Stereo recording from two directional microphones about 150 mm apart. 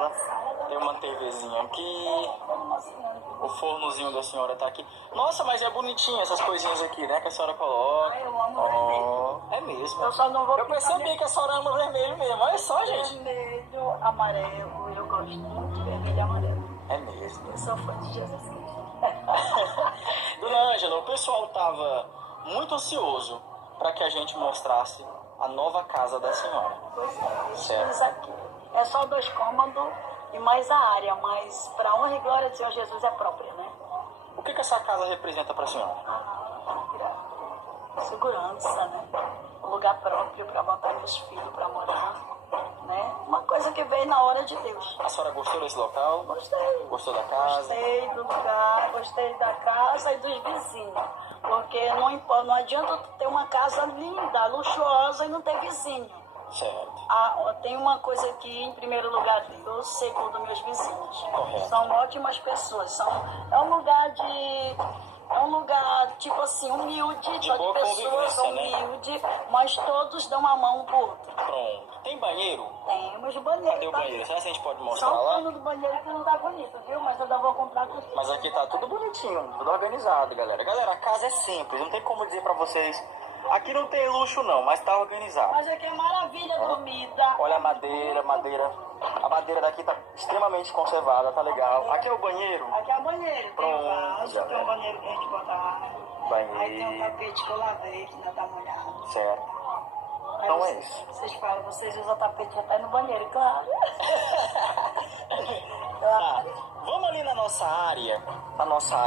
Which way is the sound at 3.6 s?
45° right (ahead or behind).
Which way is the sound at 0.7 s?
45° right (ahead or behind).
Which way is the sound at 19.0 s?
45° right (ahead or behind).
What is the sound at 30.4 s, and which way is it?
A woman's voice, 45° right (ahead or behind).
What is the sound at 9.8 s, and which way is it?
A woman's voice, 45° right (ahead or behind).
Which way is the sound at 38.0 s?
45° right (ahead or behind).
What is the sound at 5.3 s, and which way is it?
A woman's voice, 45° right (ahead or behind).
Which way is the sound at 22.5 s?
45° right (ahead or behind).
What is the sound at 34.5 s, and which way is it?
A woman's voice, 50° right (ahead or behind).